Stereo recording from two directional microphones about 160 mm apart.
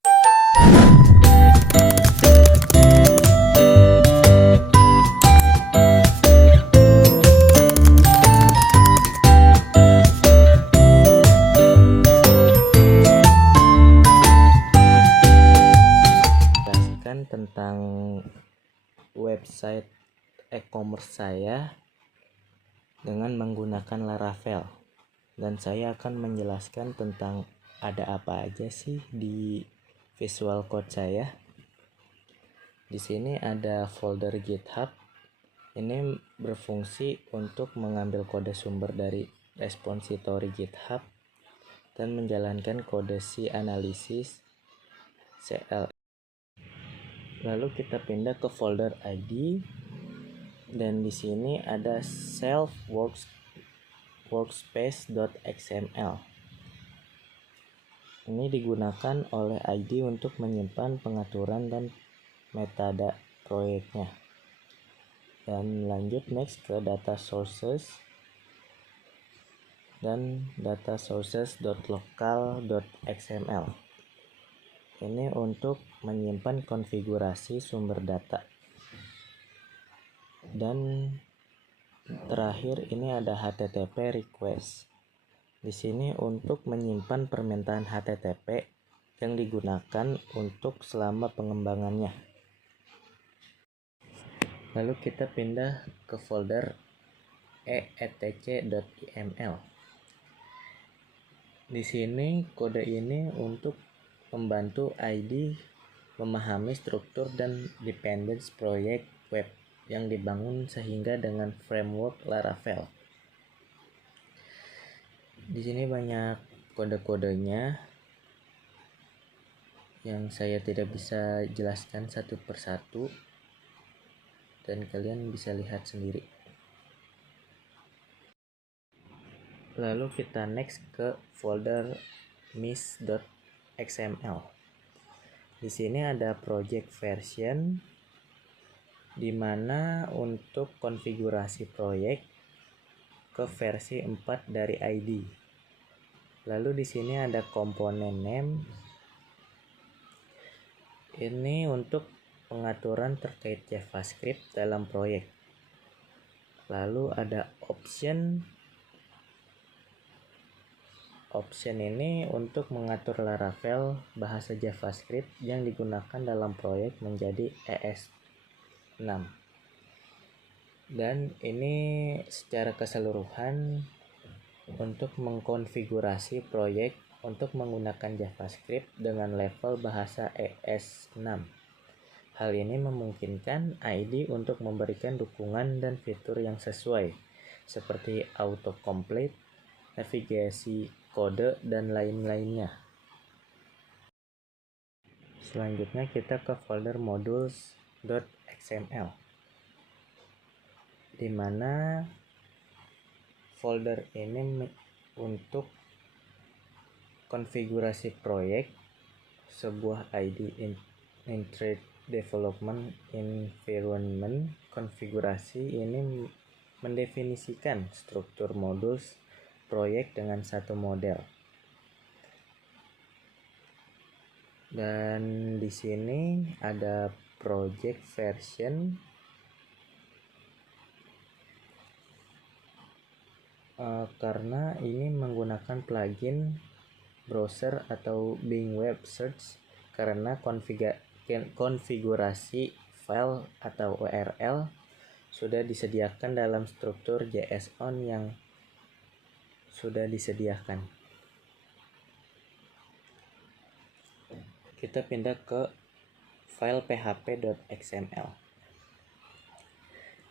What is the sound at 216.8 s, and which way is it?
Speech, 20° right (ahead or behind).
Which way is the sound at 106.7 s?
35° right (ahead or behind).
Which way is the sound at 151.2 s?
20° right (ahead or behind).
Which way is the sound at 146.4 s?
25° right (ahead or behind).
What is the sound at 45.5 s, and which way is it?
Speech, 20° right (ahead or behind).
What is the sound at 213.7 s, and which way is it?
Speech, 30° right (ahead or behind).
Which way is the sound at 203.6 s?
20° right (ahead or behind).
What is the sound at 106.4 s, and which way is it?
Speech, 45° right (ahead or behind).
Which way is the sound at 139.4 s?
25° right (ahead or behind).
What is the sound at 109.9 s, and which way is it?
Speech, 30° right (ahead or behind).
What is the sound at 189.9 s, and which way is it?
Speech, 20° right (ahead or behind).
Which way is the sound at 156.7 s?
25° right (ahead or behind).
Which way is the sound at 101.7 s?
30° right (ahead or behind).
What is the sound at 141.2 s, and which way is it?
Speech, 35° right (ahead or behind).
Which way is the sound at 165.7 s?
35° right (ahead or behind).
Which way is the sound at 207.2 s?
20° right (ahead or behind).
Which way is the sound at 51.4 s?
20° right (ahead or behind).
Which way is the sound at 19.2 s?
25° right (ahead or behind).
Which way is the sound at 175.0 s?
20° right (ahead or behind).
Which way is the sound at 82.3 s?
15° right (ahead or behind).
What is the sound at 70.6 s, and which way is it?
Speech, 20° right (ahead or behind).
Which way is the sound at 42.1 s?
20° right (ahead or behind).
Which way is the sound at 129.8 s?
25° right (ahead or behind).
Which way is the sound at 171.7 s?
15° right (ahead or behind).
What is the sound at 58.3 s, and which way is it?
Speech, 20° right (ahead or behind).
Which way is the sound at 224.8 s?
25° right (ahead or behind).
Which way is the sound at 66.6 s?
40° right (ahead or behind).